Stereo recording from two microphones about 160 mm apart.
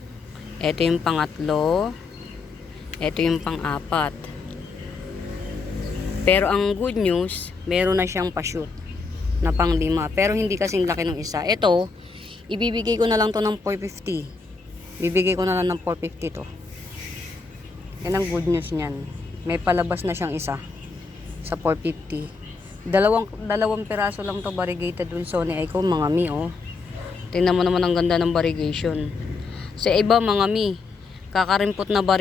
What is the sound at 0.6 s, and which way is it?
Speech, centre (ahead or behind).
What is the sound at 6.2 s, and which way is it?
Speech, 10° left (ahead or behind).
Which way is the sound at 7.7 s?
10° right (ahead or behind).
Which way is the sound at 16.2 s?
15° right (ahead or behind).